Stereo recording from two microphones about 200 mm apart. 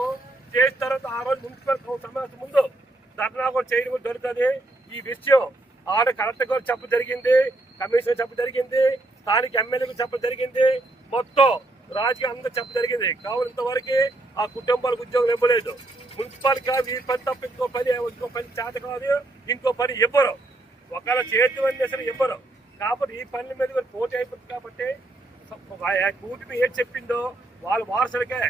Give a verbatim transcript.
చేసిన తర్వాత ఆ రోజు మున్సిపల్ సమావేశం ముందు ధర్నా కూడా చేయడం కూడా జరుగుతుంది. ఈ విషయం ఆడ కలెక్టర్ గారు చెప్ప జరిగింది, కమిషనర్ చెప్ప జరిగింది, స్థానిక ఎమ్మెల్యేకు చెప్ప జరిగింది, మొత్తం రాజకీయ అందరూ చెప్ప జరిగింది. కావున ఇంతవరకు ఆ కుటుంబాలకు ఉద్యోగం ఇవ్వలేదు. మున్సిపాలిటీ ఈ పని తప్ప ఇంకో పని ఇంకో పని చేత కాదు, ఇంకో పని ఇవ్వరు. ఒకవేళ చేతి సరే ఇవ్వరు. కాబట్టి ఈ పనుల మీద పోటీ అయిపోతుంది. కాబట్టి కూటమి ఏది చెప్పిందో వాళ్ళ వారసులకే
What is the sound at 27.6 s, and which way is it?
Speech, 5° left (ahead or behind).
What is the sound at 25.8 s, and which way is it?
Speech, 5° left (ahead or behind).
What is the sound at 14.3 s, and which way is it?
Speech, 20° left (ahead or behind).